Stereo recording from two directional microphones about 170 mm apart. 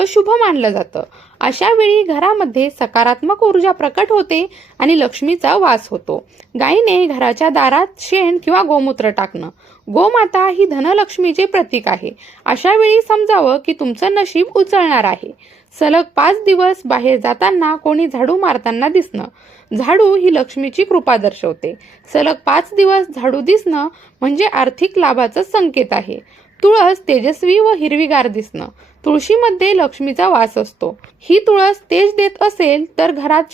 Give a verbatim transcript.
अशुभ मानलं जातं. अशा वेळी घरामध्ये सकारात्मक ऊर्जा प्रकट होते आणि लक्ष्मीचा वास होतो. गायीने घराच्या दारात शेण किंवा गोमूत्र टाकणं. गोमाता ही धनलक्ष्मीचे प्रतीक आहे. अशा वेळी समजावं की तुमचं नशीब उचलणार आहे. सलग पाच दिवस बाहेर जाताना कोणी झाडू मारताना दिसणं. झाडू ही लक्ष्मीची कृपा दर्शवते. सलग पाच दिवस झाडू दिसणं म्हणजे आर्थिक लाभाचा संकेत आहे. तुळस तेजस्वी व हिरवीगार दिसणं. तुळशीमध्ये लक्ष्मीचा वास असतो. ही तुळस तेज देत असेल तर घरात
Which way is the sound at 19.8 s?
40° left (ahead or behind).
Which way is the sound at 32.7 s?
40° left (ahead or behind).